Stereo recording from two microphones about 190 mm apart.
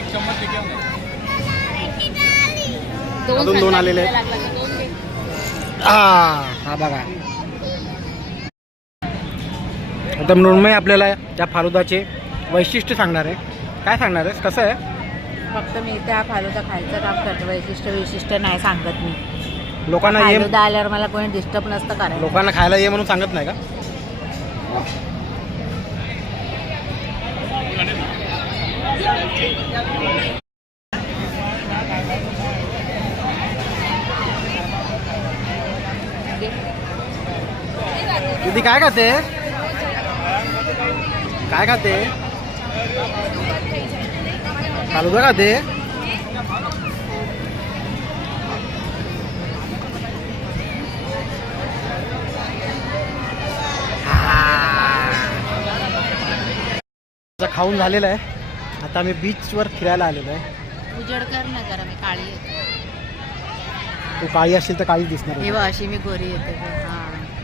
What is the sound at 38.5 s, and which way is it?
Speech, 10° right (ahead or behind).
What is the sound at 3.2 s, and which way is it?
Speech, 60° right (ahead or behind).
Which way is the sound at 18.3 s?
30° right (ahead or behind).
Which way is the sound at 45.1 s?
10° right (ahead or behind).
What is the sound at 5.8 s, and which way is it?
Speech, centre (ahead or behind).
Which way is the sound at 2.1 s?
20° right (ahead or behind).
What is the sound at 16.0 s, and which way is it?
Speech, 15° right (ahead or behind).